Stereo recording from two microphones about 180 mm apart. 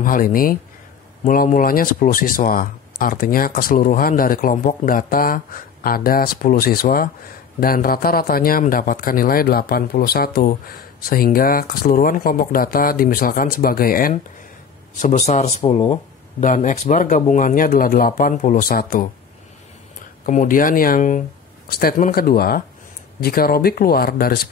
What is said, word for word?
Hal ini mula-mulanya sepuluh siswa, artinya keseluruhan dari kelompok data ada sepuluh siswa dan rata-ratanya mendapatkan nilai delapan puluh satu, sehingga keseluruhan kelompok data dimisalkan sebagai N sebesar sepuluh dan X bar gabungannya adalah delapan puluh satu. Kemudian yang statement kedua, jika Robi keluar dari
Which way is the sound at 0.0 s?
50° left (ahead or behind).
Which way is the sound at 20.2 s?
45° left (ahead or behind).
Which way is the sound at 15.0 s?
40° left (ahead or behind).